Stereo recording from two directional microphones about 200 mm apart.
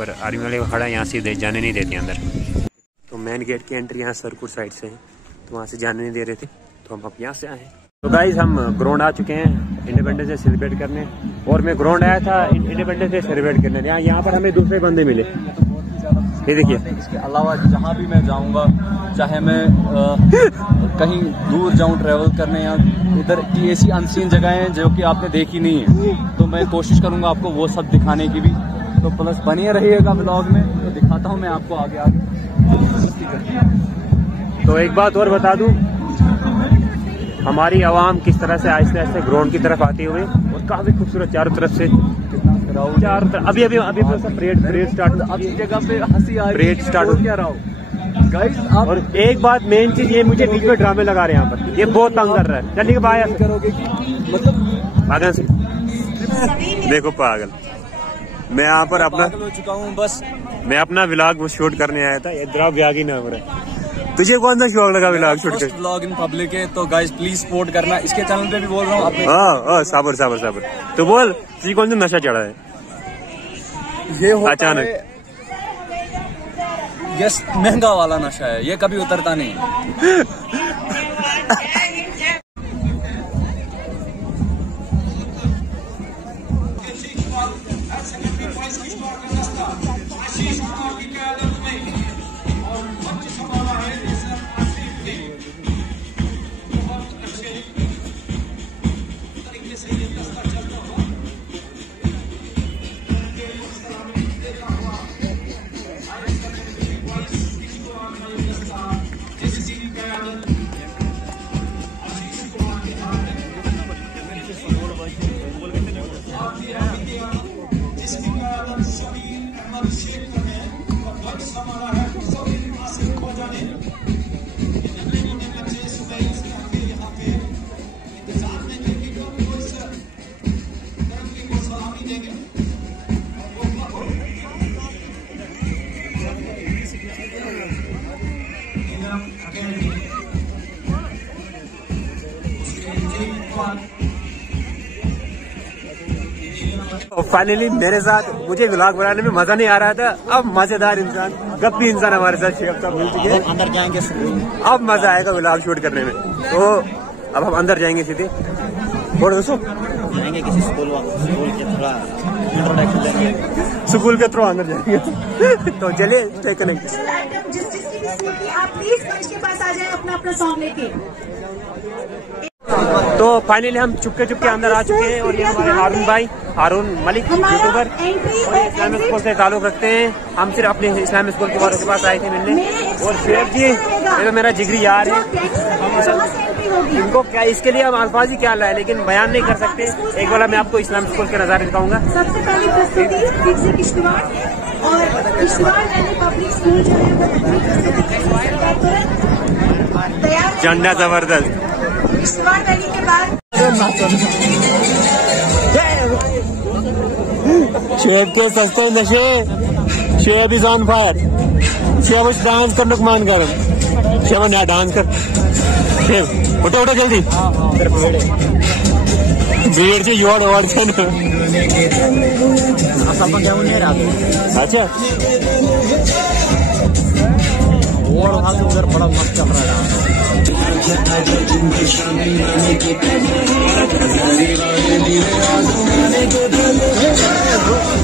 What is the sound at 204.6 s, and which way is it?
Music, 55° left (ahead or behind).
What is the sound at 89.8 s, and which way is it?
Music, 55° left (ahead or behind).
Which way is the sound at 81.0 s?
35° left (ahead or behind).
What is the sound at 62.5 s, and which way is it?
Speech, 30° left (ahead or behind).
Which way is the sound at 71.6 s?
10° left (ahead or behind).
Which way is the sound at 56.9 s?
10° left (ahead or behind).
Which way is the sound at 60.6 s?
5° left (ahead or behind).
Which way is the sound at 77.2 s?
Centre (ahead or behind).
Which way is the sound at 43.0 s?
Centre (ahead or behind).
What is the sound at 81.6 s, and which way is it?
Chatter, 50° left (ahead or behind).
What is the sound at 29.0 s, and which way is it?
A man's voice, 10° right (ahead or behind).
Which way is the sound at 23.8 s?
Centre (ahead or behind).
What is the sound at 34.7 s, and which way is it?
A man's voice, 5° left (ahead or behind).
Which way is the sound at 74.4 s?
10° left (ahead or behind).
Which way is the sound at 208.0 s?
25° right (ahead or behind).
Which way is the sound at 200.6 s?
5° right (ahead or behind).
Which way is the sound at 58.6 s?
15° left (ahead or behind).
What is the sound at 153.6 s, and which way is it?
Speech, 25° left (ahead or behind).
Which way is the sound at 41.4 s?
Centre (ahead or behind).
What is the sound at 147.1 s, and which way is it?
Speech, 10° left (ahead or behind).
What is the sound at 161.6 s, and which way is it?
Speech, 35° left (ahead or behind).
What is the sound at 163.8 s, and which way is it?
Speech, 10° left (ahead or behind).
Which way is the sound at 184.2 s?
5° left (ahead or behind).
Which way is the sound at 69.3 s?
15° left (ahead or behind).